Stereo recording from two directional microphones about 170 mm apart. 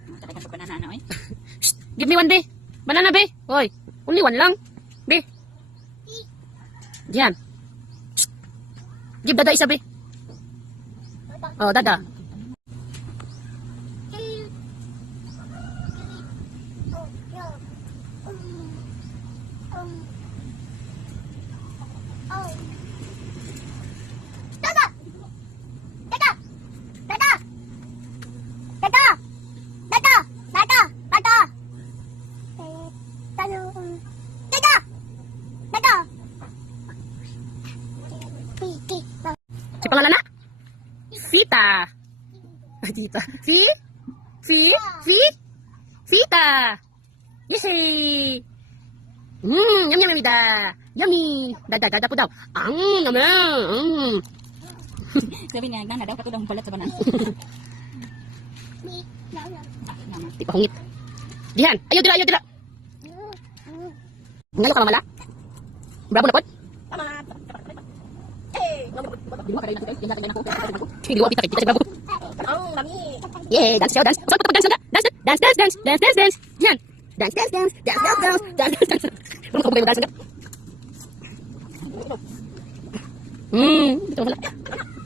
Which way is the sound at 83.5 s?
5° right (ahead or behind).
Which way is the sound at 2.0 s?
10° right (ahead or behind).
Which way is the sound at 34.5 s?
15° right (ahead or behind).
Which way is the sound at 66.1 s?
10° right (ahead or behind).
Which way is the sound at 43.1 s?
15° right (ahead or behind).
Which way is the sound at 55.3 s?
45° right (ahead or behind).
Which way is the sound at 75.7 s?
20° right (ahead or behind).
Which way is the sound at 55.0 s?
20° right (ahead or behind).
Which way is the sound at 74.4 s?
Centre (ahead or behind).